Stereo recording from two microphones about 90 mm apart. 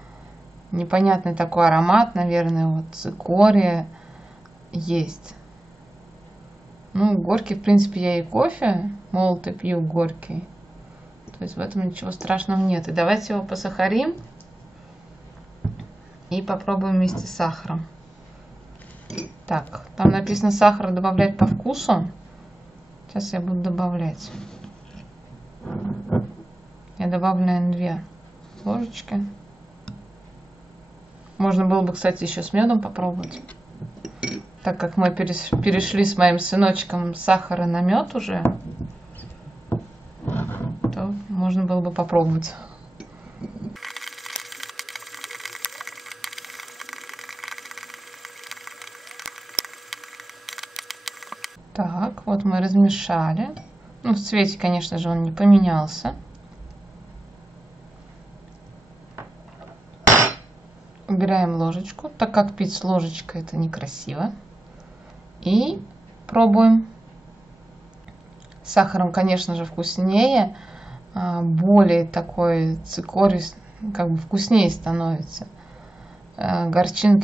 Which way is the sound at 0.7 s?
10° right (ahead or behind).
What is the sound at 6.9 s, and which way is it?
Speech, 10° right (ahead or behind).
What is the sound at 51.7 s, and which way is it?
A woman's voice, 10° right (ahead or behind).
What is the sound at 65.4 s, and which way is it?
Speech, 5° right (ahead or behind).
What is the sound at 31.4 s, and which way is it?
Speech, 5° right (ahead or behind).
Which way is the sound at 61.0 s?
10° right (ahead or behind).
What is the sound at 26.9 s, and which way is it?
A woman's voice, 5° right (ahead or behind).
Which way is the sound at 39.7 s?
25° left (ahead or behind).